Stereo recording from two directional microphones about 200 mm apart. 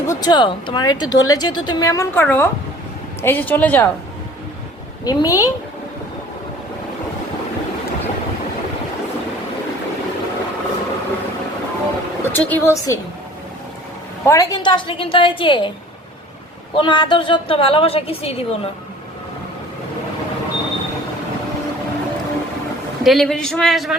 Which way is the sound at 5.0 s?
15° left (ahead or behind).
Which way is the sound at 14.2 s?
15° left (ahead or behind).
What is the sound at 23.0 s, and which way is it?
Speech, centre (ahead or behind).